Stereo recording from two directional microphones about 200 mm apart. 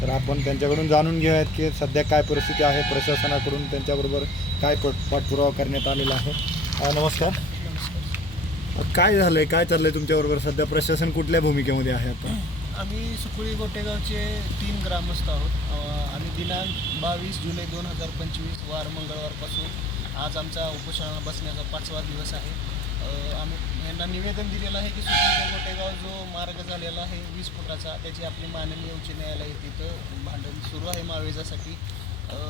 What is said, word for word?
तर आपण त्यांच्याकडून जाणून घेऊयात की सध्या काय परिस्थिती आहे, प्रशासनाकडून त्यांच्याबरोबर काय पाठपुरावा करण्यात आलेला आहे. नमस्कार. काय झालं आहे, काय चाललं आहे तुमच्याबरोबर सध्या? प्रशासन कुठल्या भूमिकेमध्ये आहे आता? आम्ही सुकुळी गोटेगावचे तीन ग्रामस्थ आहोत. आम्ही दिनांक बावीस जुलै दोन हजार पंचवीस वार मंगळवारपासून आज आमचा उपोषणाला बसण्याचा पाचवा दिवस आहे. आम्ही यांना निवेदन दिलेलं आहे की सुकुळी गोटेगाव जो मार्ग झालेला आहे वीस फुटाचा, त्याची आपली माननीय उच्च न्यायालय तिथं भांडण सुरू आहे मावेजासाठी.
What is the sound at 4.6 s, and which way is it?
Speech, 45° left (ahead or behind).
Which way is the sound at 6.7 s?
20° left (ahead or behind).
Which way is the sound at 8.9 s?
55° left (ahead or behind).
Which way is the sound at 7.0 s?
30° left (ahead or behind).